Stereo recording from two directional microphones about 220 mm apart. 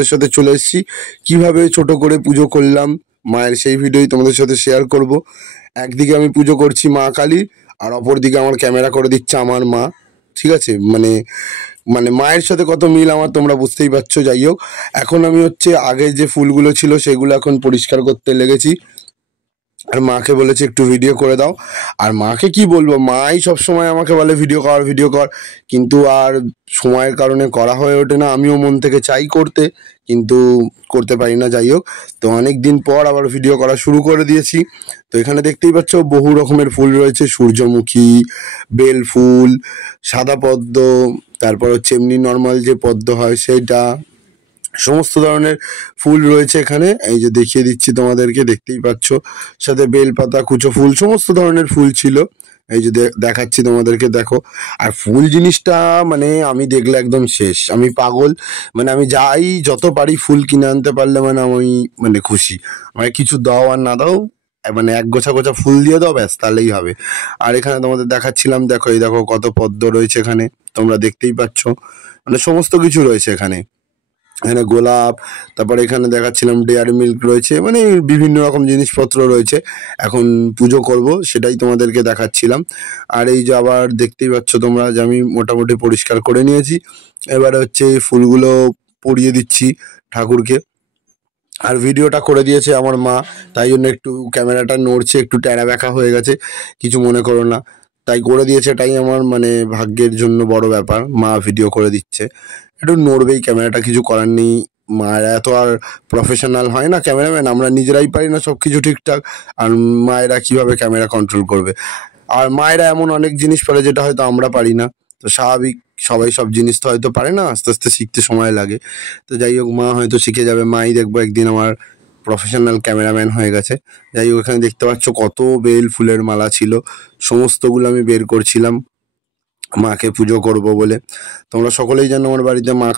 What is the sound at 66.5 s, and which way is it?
Speech, 35° right (ahead or behind).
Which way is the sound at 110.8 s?
35° right (ahead or behind).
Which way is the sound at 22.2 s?
30° right (ahead or behind).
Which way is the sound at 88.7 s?
35° right (ahead or behind).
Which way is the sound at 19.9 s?
35° right (ahead or behind).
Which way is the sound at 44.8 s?
35° right (ahead or behind).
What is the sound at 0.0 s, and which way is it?
Speech, 40° right (ahead or behind).